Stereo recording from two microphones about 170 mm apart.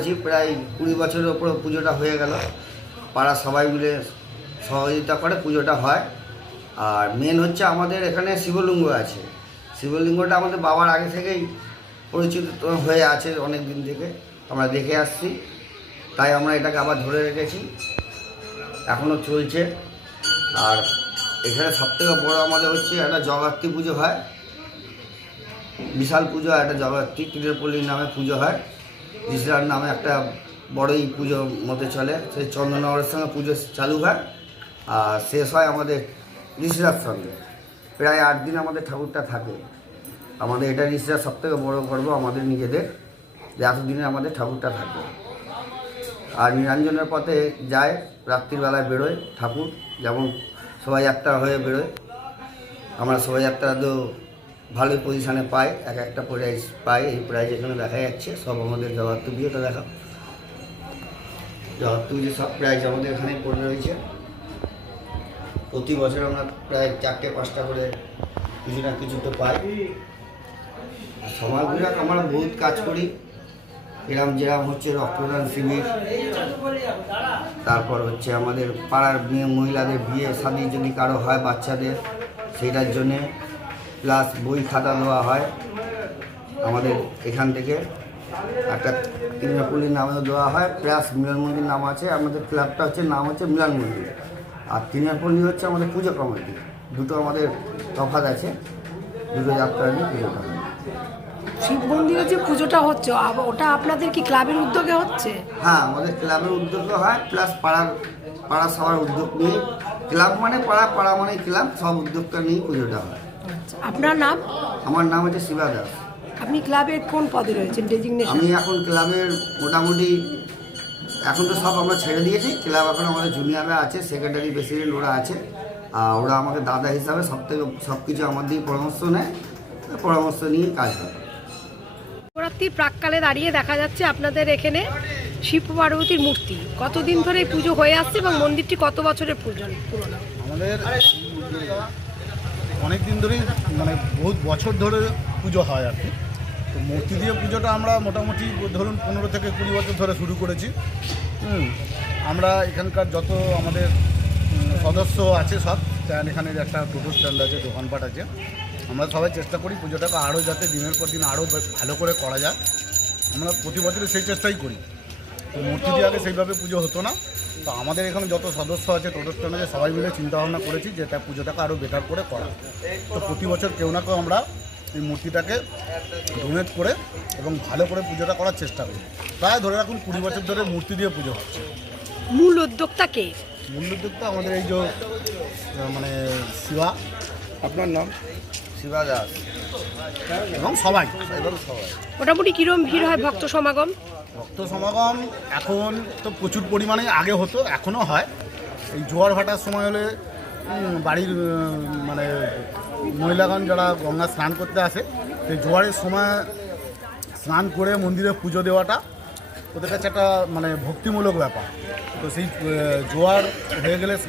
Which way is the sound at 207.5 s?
20° left (ahead or behind).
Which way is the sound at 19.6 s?
5° right (ahead or behind).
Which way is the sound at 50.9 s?
10° right (ahead or behind).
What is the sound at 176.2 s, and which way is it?
Speech, 10° right (ahead or behind).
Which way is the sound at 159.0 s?
5° right (ahead or behind).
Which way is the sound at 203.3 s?
5° right (ahead or behind).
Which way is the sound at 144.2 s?
10° right (ahead or behind).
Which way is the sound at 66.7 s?
25° right (ahead or behind).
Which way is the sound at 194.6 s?
15° right (ahead or behind).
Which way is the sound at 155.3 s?
5° right (ahead or behind).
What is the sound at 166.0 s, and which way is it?
Speech, 10° right (ahead or behind).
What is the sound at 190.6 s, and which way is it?
Speech, 5° right (ahead or behind).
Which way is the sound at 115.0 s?
10° right (ahead or behind).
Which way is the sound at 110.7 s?
10° right (ahead or behind).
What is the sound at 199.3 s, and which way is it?
Speech, 5° right (ahead or behind).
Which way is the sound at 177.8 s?
20° right (ahead or behind).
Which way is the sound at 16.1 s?
10° right (ahead or behind).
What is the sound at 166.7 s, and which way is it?
Speech, 5° right (ahead or behind).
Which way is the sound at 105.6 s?
15° right (ahead or behind).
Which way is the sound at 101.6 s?
Centre (ahead or behind).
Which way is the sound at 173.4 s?
15° left (ahead or behind).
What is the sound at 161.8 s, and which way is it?
Speech, 5° right (ahead or behind).